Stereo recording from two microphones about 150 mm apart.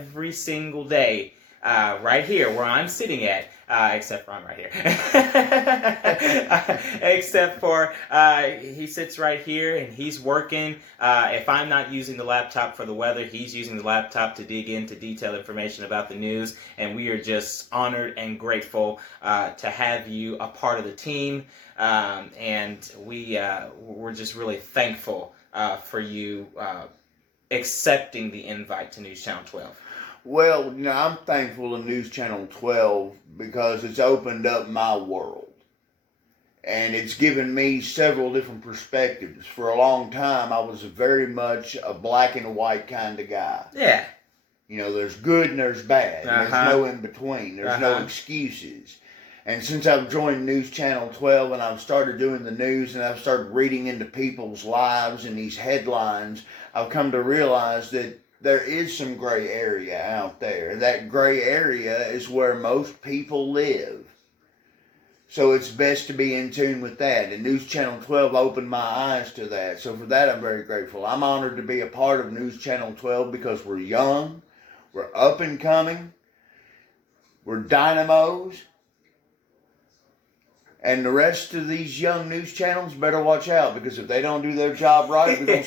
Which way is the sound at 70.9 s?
25° right (ahead or behind).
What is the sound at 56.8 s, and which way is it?
Speech, 45° right (ahead or behind).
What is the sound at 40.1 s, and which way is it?
Speech, 45° right (ahead or behind).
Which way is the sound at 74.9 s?
45° right (ahead or behind).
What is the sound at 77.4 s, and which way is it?
Speech, 40° right (ahead or behind).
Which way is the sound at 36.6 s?
40° right (ahead or behind).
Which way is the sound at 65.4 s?
45° right (ahead or behind).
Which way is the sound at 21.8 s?
30° right (ahead or behind).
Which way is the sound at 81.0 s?
45° right (ahead or behind).